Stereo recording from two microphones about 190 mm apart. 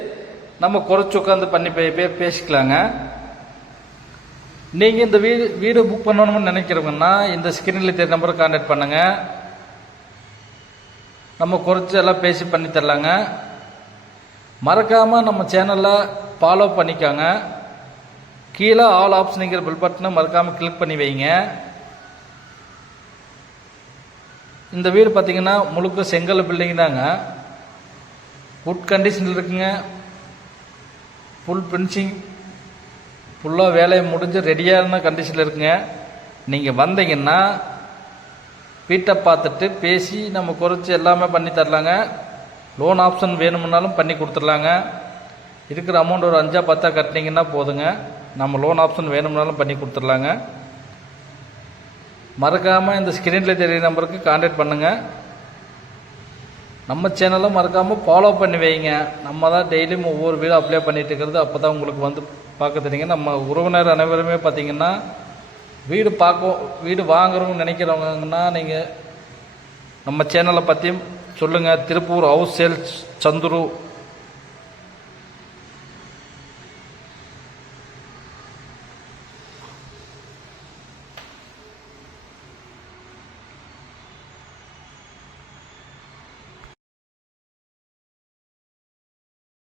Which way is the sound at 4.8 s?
Centre (ahead or behind).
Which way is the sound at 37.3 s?
5° right (ahead or behind).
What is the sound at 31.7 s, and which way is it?
A man's voice, centre (ahead or behind).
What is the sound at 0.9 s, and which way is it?
A man's voice, 5° right (ahead or behind).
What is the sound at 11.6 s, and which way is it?
A man's voice, centre (ahead or behind).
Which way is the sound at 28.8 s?
Centre (ahead or behind).